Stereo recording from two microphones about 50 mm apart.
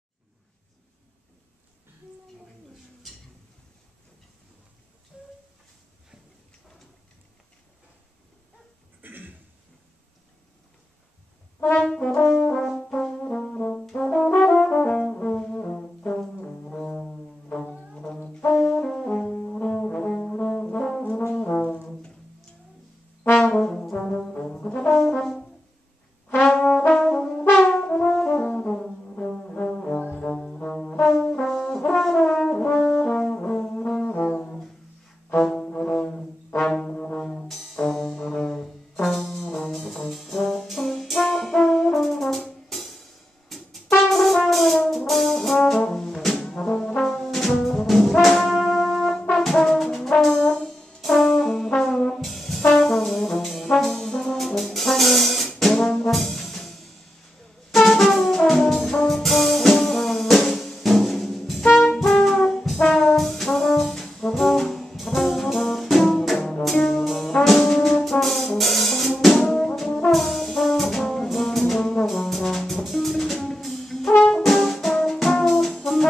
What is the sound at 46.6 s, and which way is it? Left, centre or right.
Brass instrument, left.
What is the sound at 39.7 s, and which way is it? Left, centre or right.
Brass instrument, centre.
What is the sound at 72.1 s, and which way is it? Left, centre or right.
Music, centre.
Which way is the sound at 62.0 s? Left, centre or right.
Centre.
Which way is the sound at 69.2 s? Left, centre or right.
Centre.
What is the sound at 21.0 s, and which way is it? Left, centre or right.
Brass instrument, left.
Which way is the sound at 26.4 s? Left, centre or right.
Centre.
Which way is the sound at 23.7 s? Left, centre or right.
Centre.